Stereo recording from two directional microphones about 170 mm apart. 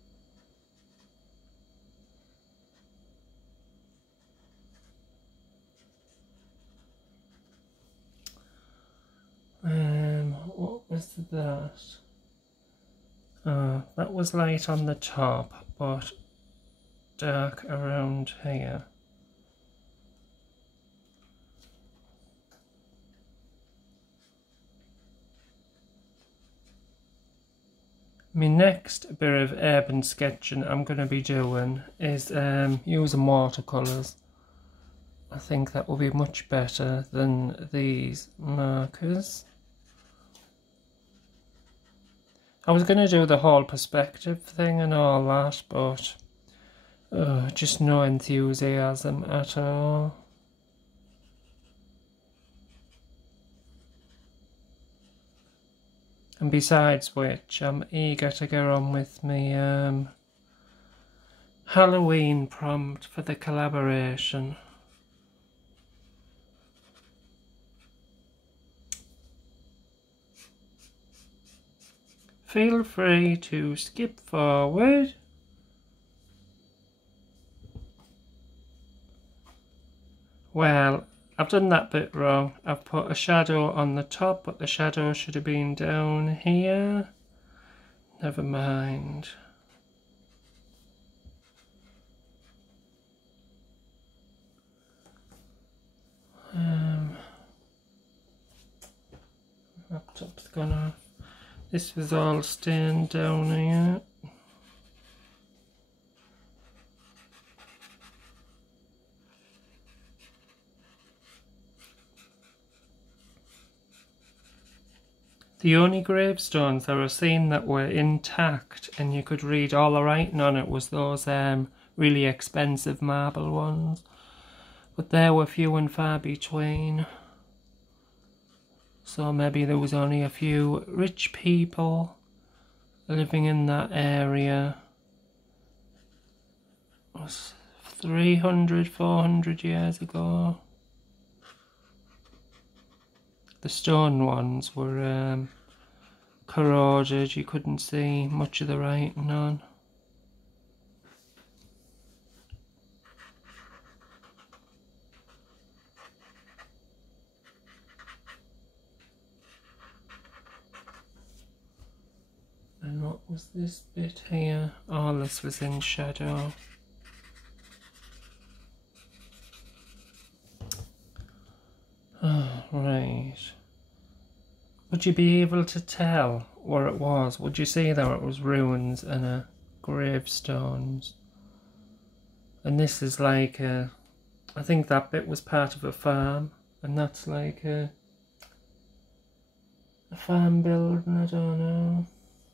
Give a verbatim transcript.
Um, what was that? Uh, that was light on the top, but dark around here. My next bit of urban sketching I'm going to be doing is um, using watercolours. I think that will be much better than these markers. I was going to do the whole perspective thing and all that, but uh, just no enthusiasm at all. And besides which, I'm eager to get on with my um, Halloween prompt for the collaboration. Feel free to skip forward. Well, I've done that bit wrong. I've put a shadow on the top, but the shadow should have been down here. Never mind. Um, laptop's gone off. This was all stained down here. The only gravestones that were seen that were intact and you could read all the writing on it was those um, really expensive marble ones. But they were few and far between. So maybe there was only a few rich people living in that area. It was three hundred, four hundred years ago. The stone ones were um, corroded, you couldn't see much of the writing on. And what was this bit here? All this was in shadow. Oh, right. Would you be able to tell where it was? Would you see that it was ruins and a gravestones? And this is like a, I think that bit was part of a farm, and that's like a, a farm building, I don't know.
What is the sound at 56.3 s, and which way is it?
Speech, 25° left (ahead or behind).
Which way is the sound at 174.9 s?
15° left (ahead or behind).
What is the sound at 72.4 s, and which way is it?
Speech, centre (ahead or behind).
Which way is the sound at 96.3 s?
25° left (ahead or behind).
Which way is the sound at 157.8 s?
Centre (ahead or behind).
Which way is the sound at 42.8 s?
25° left (ahead or behind).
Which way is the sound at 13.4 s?
10° left (ahead or behind).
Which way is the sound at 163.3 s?
25° right (ahead or behind).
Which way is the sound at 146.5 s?
Centre (ahead or behind).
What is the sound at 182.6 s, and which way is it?
Speech, 15° left (ahead or behind).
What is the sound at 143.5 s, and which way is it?
Speech, centre (ahead or behind).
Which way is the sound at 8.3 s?
10° left (ahead or behind).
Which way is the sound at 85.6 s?
Centre (ahead or behind).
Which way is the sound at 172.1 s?
25° left (ahead or behind).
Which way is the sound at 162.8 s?
15° right (ahead or behind).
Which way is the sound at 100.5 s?
5° left (ahead or behind).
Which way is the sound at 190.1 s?
20° right (ahead or behind).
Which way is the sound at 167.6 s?
5° left (ahead or behind).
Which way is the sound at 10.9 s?
25° right (ahead or behind).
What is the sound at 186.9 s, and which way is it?
Speech, 5° right (ahead or behind).